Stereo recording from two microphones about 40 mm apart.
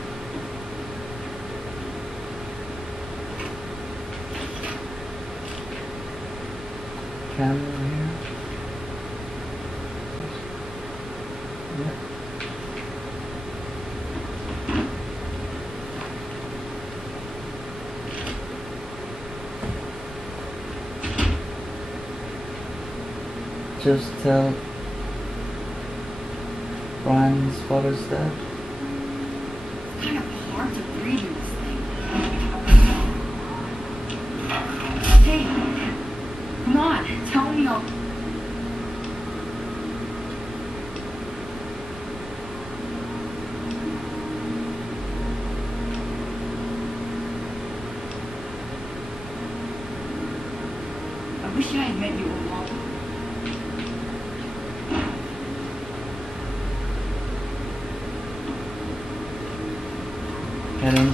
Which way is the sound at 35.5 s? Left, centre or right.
Centre.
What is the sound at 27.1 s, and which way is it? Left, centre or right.
Speech, centre.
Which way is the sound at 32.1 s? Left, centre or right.
Right.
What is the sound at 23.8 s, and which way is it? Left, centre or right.
Speech, centre.